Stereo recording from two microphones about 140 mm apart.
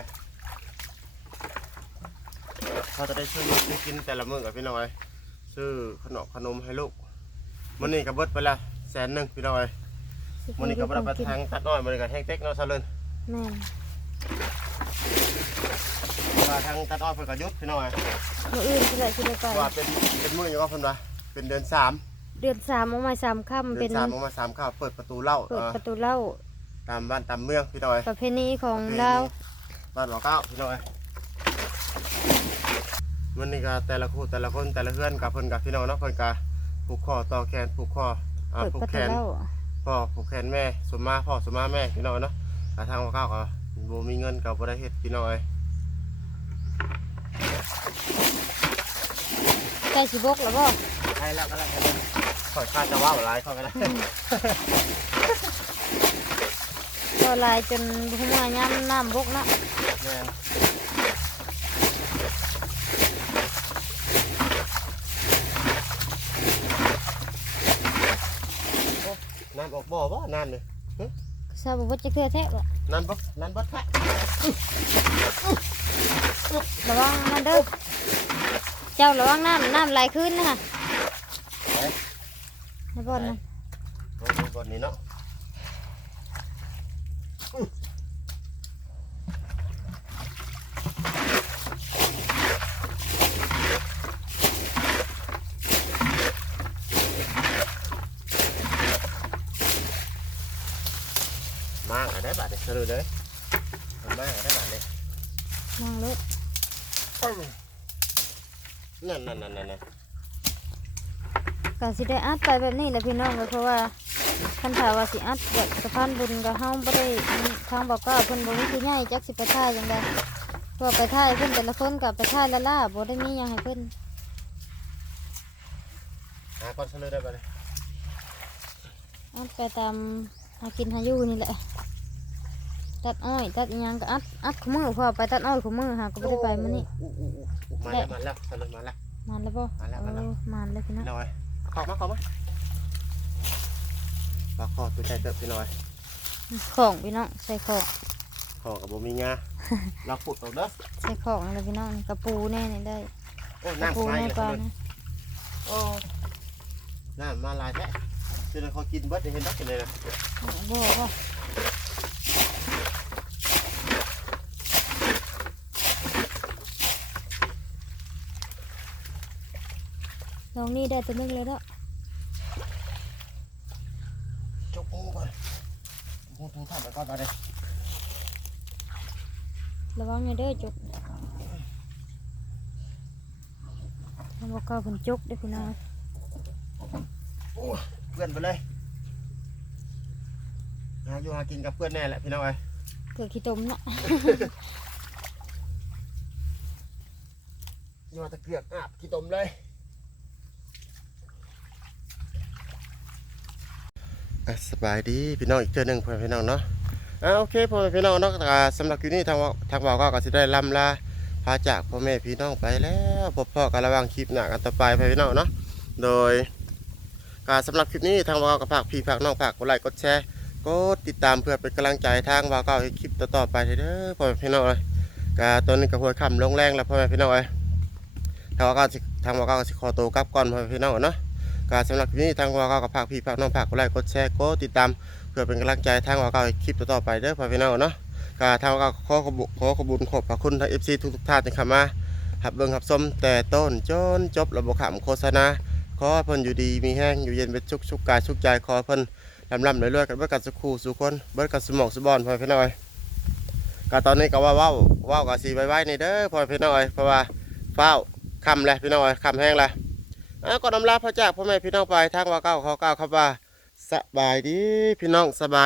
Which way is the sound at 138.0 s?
Centre (ahead or behind).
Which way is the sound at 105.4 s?
25° left (ahead or behind).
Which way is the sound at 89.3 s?
Centre (ahead or behind).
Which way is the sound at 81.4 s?
60° left (ahead or behind).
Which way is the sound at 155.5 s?
35° left (ahead or behind).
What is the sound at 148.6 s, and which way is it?
Speech, 20° left (ahead or behind).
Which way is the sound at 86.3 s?
20° left (ahead or behind).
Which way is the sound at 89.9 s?
Centre (ahead or behind).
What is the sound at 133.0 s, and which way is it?
Speech, 35° left (ahead or behind).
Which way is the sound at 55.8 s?
80° left.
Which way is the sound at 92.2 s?
5° left (ahead or behind).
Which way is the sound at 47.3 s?
5° left (ahead or behind).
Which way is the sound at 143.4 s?
50° left (ahead or behind).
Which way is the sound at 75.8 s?
90° left.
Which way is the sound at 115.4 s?
70° left (ahead or behind).